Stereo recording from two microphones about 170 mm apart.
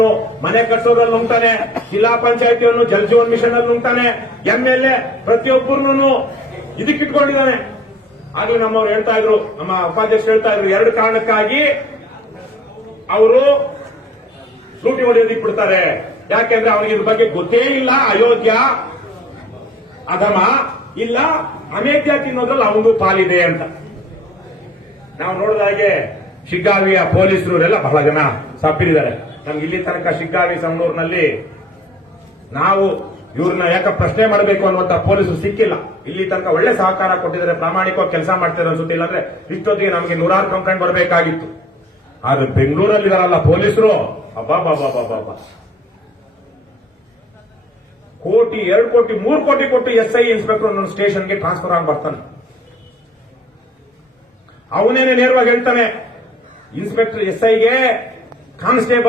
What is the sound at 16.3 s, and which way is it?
A man's voice, 30° left (ahead or behind).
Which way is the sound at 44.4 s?
15° left (ahead or behind).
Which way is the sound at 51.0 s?
25° left (ahead or behind).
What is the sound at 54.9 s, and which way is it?
A man's voice, 30° left (ahead or behind).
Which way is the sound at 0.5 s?
25° left (ahead or behind).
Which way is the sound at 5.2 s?
25° left (ahead or behind).